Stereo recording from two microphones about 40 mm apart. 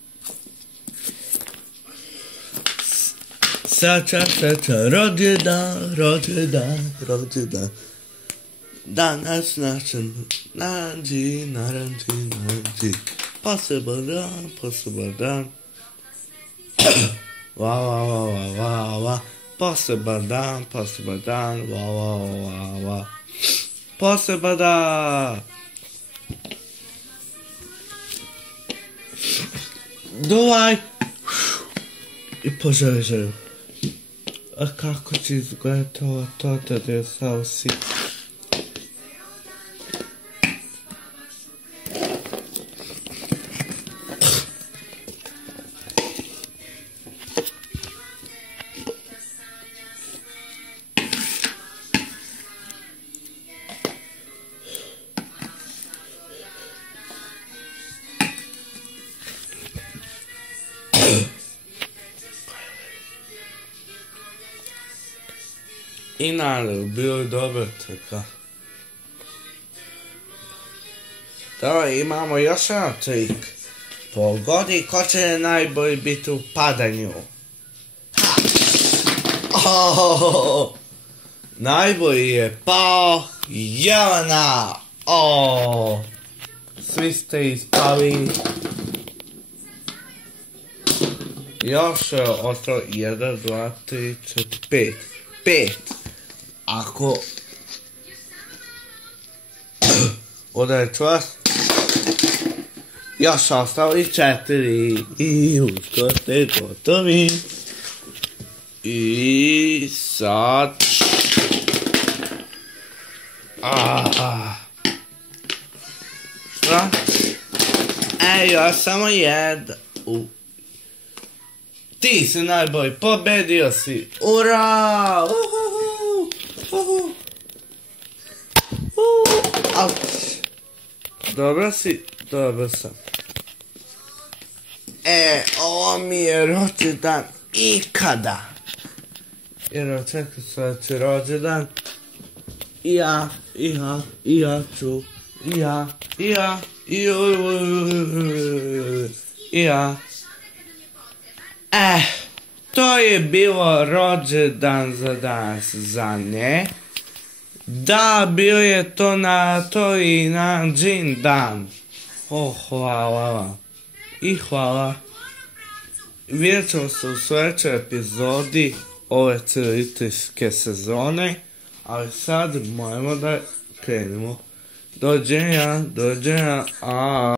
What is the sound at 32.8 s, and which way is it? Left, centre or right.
Speech, centre.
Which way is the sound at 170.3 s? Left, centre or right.
Centre.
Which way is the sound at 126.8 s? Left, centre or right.
Left.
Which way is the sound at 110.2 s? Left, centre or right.
Centre.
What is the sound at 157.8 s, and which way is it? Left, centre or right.
Speech, centre.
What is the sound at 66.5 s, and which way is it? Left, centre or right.
Speech, left.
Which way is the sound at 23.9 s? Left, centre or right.
Left.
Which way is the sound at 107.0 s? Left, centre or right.
Centre.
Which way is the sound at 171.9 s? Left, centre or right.
Left.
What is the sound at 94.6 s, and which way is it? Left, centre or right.
Speech, left.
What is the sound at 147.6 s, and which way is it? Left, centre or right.
Speech, left.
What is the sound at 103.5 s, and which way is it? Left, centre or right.
Speech, centre.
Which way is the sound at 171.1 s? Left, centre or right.
Centre.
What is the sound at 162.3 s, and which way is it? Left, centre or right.
Speech, left.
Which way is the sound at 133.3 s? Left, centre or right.
Right.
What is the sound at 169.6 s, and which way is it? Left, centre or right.
Speech, centre.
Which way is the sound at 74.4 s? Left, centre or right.
Left.